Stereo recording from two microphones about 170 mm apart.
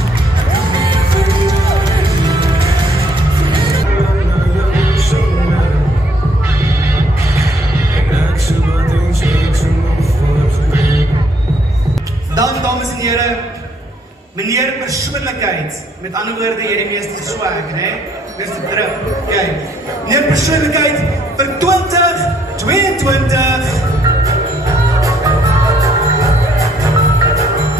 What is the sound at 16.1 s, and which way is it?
A man's voice, 20° right (ahead or behind).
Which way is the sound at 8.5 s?
15° right (ahead or behind).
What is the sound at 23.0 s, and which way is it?
A man's voice, 20° right (ahead or behind).